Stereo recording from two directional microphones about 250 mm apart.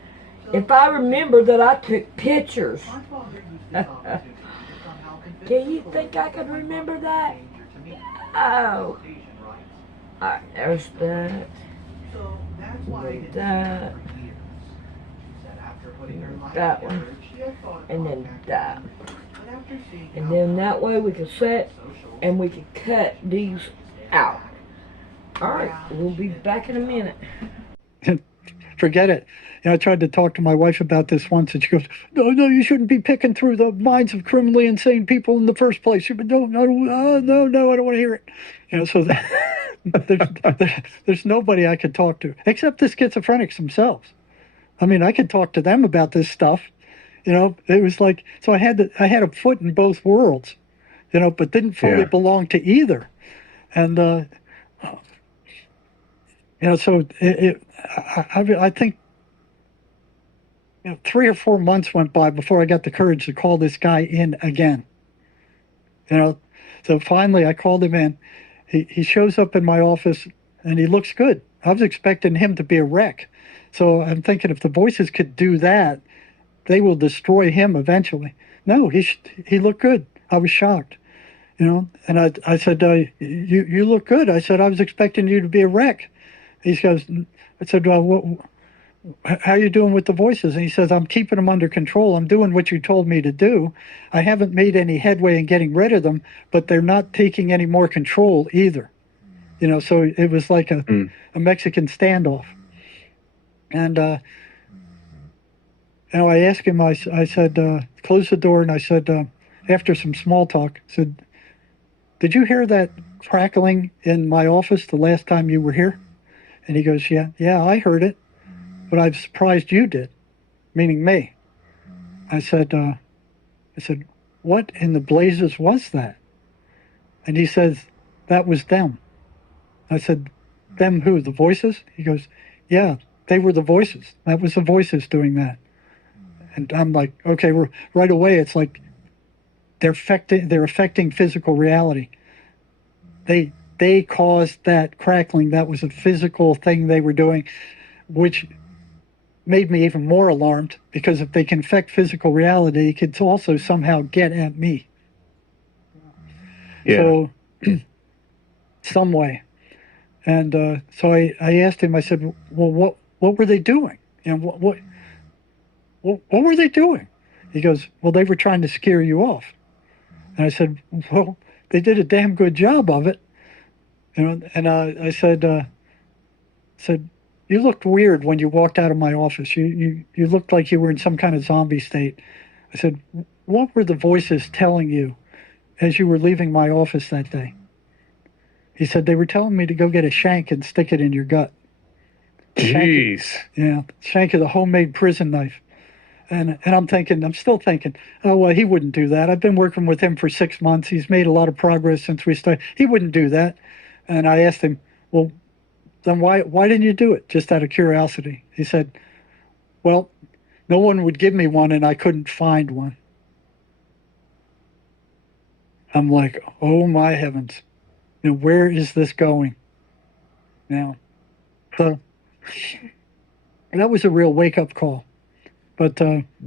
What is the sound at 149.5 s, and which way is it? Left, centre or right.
Speech, left.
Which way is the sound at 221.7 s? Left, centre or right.
Left.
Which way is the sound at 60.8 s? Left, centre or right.
Left.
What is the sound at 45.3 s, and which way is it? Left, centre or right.
Speech, left.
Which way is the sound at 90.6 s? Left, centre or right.
Left.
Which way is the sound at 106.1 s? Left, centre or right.
Left.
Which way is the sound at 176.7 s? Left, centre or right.
Left.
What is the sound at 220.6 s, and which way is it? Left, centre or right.
Speech, left.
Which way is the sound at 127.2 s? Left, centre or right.
Left.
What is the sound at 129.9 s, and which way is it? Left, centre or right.
Speech, left.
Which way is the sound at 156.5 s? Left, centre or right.
Left.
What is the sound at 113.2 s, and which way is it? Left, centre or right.
Speech, left.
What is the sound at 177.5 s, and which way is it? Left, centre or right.
Speech, left.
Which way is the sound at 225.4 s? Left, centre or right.
Left.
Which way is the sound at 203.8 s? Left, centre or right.
Left.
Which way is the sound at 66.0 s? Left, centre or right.
Left.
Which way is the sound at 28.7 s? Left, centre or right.
Left.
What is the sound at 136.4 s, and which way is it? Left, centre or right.
Speech, left.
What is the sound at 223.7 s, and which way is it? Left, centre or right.
Speech, left.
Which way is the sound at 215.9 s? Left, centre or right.
Left.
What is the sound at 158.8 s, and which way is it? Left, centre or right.
Speech, left.